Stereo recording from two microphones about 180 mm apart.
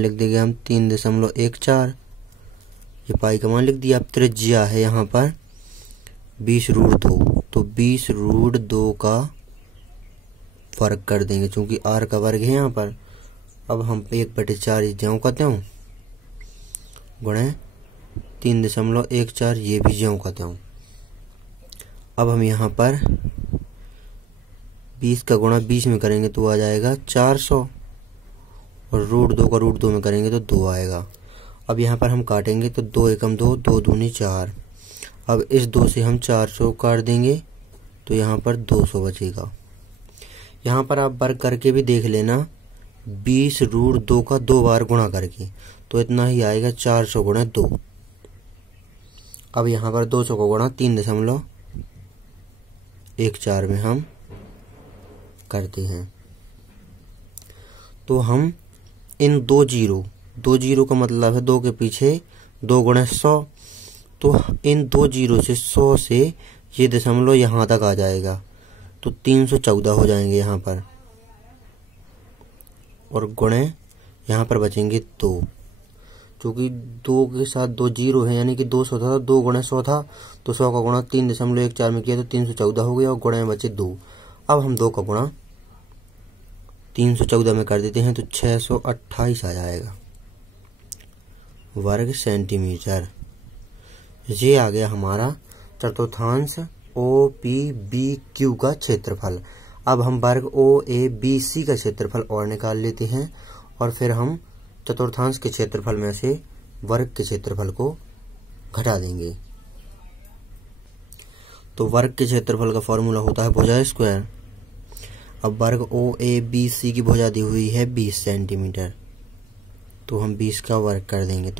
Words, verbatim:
लिख देंगे हम तीन दशमलव एक चार, ये पाई का मान लिख दिया। अब त्रिज्या है यहाँ पर बीस रूट दो, तो बीस रूट दो का फर्क कर देंगे क्योंकि आर का वर्ग है यहाँ पर। अब हम एक बटे चार ज्यों का त्यों गुणे तीन दशमलव एक चार, ये भी ज्यों का त्यों। अब हम यहाँ पर बीस का गुणा बीस में करेंगे तो आ जाएगा चार सौ, और रूट दो का रूट दो में करेंगे तो दो आएगा। अब यहाँ पर हम काटेंगे तो दो एकम दो, दो दूनी चार। अब इस दो से हम चार सौ काट देंगे तो यहाँ पर दो सौ बचेगा। यहाँ पर आप वर्ग करके भी देख लेना, बीस रूट दो का दो बार गुणा करके, तो इतना ही आएगा चार सौ गुणा दो। अब यहाँ पर दो सौ को गुणा तीन दशमलव एक चार में हम करते हैं, तो हम इन दो जीरो, दो जीरो का मतलब है दो के पीछे दो गुणे सौ, तो इन दो जीरो से सौ से ये दशमलव यहाँ तक आ जाएगा तो तीन सौ चौदह हो जाएंगे यहाँ पर, और गुणे यहाँ पर बचेंगे दो, क्योंकि दो के साथ दो जीरो है यानी कि दो सौ था, दो गुणे सौ था तो सौ का गुणा तीन दशमलव एक चार में किया तो तीन सौ चौदह हो गया और गुणे में बचे दो। अब हम दो का गुणा तीन सौ चौदह में कर देते हैं तो छह सौ अट्ठाईस आ जाएगा वर्ग सेंटीमीटर। ये आ गया हमारा चतुर्थांश ओ पी बी क्यू का क्षेत्रफल। अब हम वर्ग ओ ए बी सी का क्षेत्रफल और निकाल लेते हैं और फिर हम चतुर्थांश के क्षेत्रफल में से वर्ग के क्षेत्रफल को घटा देंगे। तो वर्ग के क्षेत्रफल का फॉर्मूला होता है भुजा स्क्वायर। अब वर्ग ओ ए बी सी की भुजा दी हुई है बीस सेंटीमीटर, तो हम बीस का वर्ग कर देंगे तो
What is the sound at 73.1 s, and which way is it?
Speech, 40° right (ahead or behind).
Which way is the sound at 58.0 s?
40° right (ahead or behind).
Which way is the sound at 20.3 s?
30° right (ahead or behind).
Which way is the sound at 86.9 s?
40° right (ahead or behind).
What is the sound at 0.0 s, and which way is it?
Speech, 55° right (ahead or behind).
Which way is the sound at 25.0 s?
50° right (ahead or behind).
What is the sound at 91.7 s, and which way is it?
Speech, 40° right (ahead or behind).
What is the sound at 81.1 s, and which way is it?
Speech, 20° right (ahead or behind).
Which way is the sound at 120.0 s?
45° right (ahead or behind).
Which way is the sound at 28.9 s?
50° right (ahead or behind).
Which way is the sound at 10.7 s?
50° right (ahead or behind).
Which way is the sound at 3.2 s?
45° right (ahead or behind).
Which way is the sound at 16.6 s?
45° right (ahead or behind).